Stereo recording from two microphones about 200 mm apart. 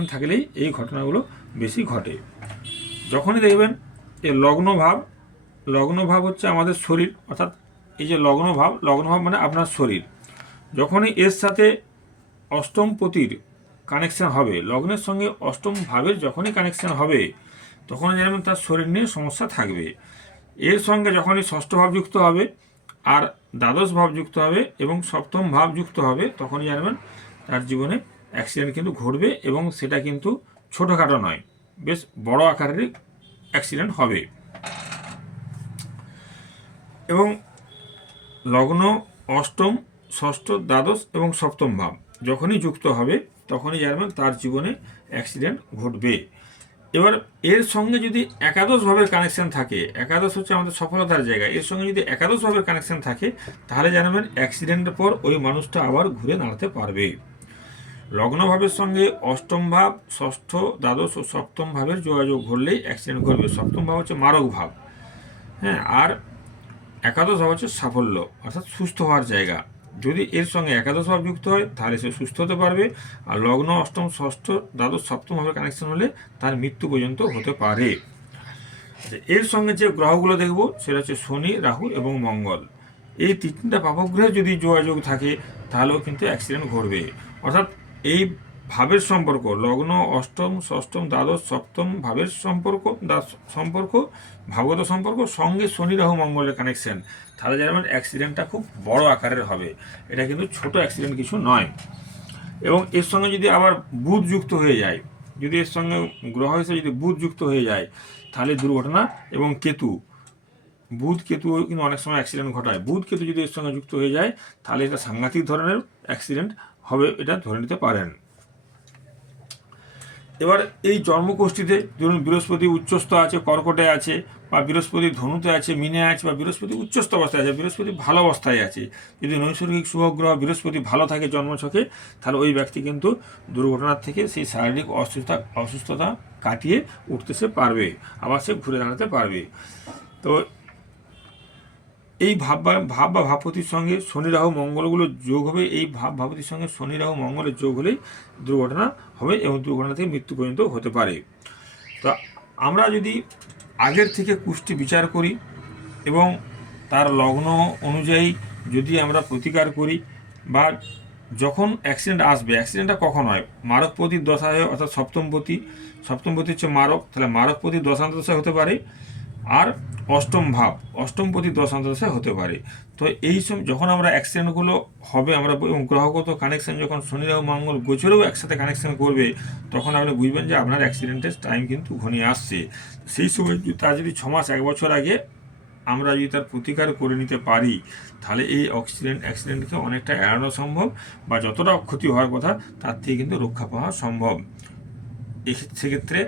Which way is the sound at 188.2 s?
45° left (ahead or behind).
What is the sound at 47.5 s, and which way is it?
Speech, 45° left (ahead or behind).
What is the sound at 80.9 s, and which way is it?
Speech, 45° left (ahead or behind).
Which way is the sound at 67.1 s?
40° left (ahead or behind).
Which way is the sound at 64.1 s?
40° left (ahead or behind).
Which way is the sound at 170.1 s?
45° left (ahead or behind).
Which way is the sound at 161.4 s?
45° left (ahead or behind).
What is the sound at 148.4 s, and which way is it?
Speech, 25° left (ahead or behind).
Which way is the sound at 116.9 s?
25° left (ahead or behind).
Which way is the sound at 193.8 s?
50° left (ahead or behind).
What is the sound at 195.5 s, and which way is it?
Speech, 50° left (ahead or behind).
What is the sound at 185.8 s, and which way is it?
Speech, 45° left (ahead or behind).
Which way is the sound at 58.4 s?
45° left (ahead or behind).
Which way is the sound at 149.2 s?
40° left (ahead or behind).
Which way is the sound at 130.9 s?
40° left (ahead or behind).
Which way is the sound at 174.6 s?
50° left (ahead or behind).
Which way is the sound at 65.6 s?
40° left (ahead or behind).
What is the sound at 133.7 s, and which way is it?
Speech, 30° left (ahead or behind).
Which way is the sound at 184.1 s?
45° left (ahead or behind).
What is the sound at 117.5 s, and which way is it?
Speech, 35° left (ahead or behind).